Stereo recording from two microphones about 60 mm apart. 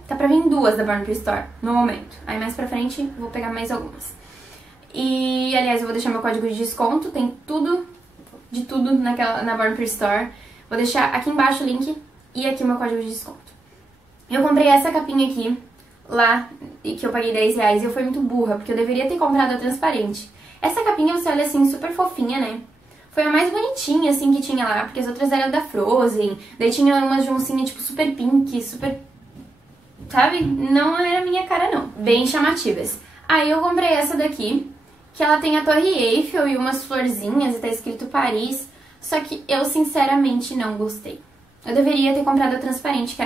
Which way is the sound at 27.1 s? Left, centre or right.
Centre.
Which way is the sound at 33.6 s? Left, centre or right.
Centre.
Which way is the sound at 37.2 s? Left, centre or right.
Left.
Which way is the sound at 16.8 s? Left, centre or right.
Centre.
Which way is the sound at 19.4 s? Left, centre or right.
Centre.